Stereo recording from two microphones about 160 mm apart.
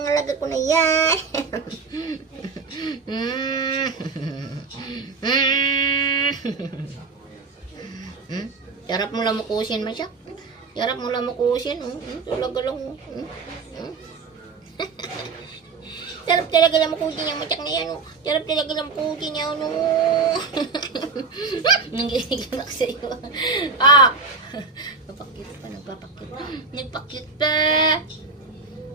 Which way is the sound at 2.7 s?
25° left (ahead or behind).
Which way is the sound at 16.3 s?
25° left (ahead or behind).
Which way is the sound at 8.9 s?
25° left (ahead or behind).